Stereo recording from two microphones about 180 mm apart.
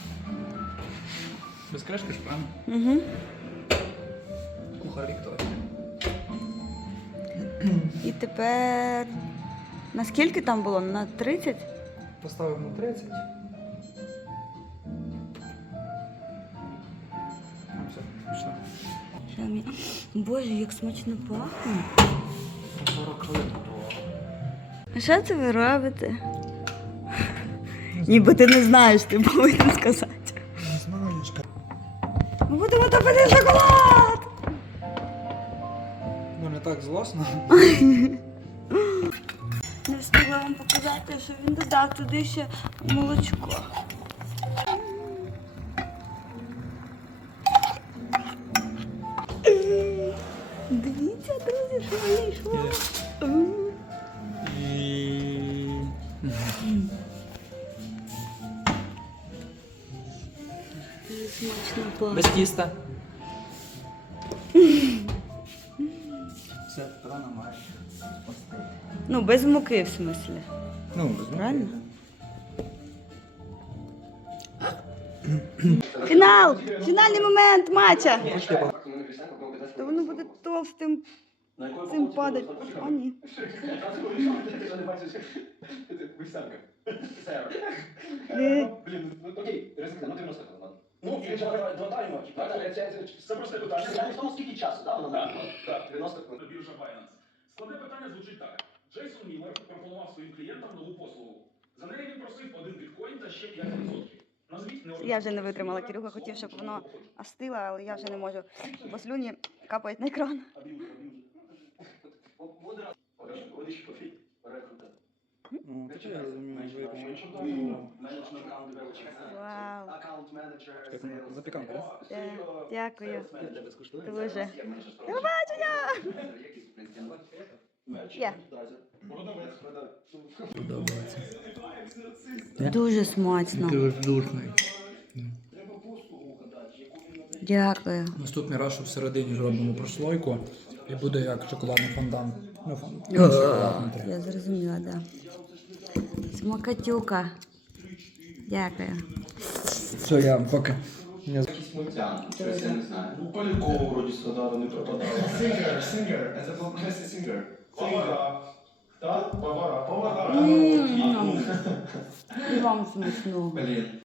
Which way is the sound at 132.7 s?
Centre (ahead or behind).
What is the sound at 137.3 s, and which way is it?
Speech, 5° left (ahead or behind).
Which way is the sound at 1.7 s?
25° right (ahead or behind).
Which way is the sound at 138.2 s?
25° right (ahead or behind).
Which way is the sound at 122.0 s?
Centre (ahead or behind).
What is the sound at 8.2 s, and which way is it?
A woman's voice, 5° left (ahead or behind).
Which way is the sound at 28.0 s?
15° left (ahead or behind).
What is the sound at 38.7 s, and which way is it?
Music, 10° left (ahead or behind).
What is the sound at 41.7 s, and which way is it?
Speech, 10° left (ahead or behind).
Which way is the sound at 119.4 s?
Centre (ahead or behind).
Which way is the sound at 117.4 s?
5° right (ahead or behind).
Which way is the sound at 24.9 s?
Centre (ahead or behind).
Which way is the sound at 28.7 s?
25° left (ahead or behind).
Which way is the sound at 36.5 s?
25° right (ahead or behind).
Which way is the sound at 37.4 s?
5° left (ahead or behind).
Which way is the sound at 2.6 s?
Centre (ahead or behind).